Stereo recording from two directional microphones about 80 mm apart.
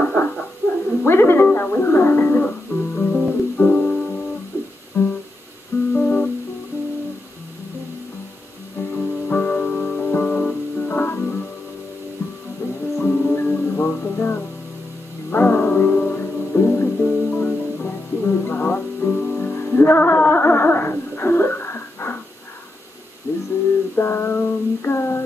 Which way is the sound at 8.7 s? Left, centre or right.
Left.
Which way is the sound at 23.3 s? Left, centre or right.
Left.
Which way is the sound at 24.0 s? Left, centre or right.
Left.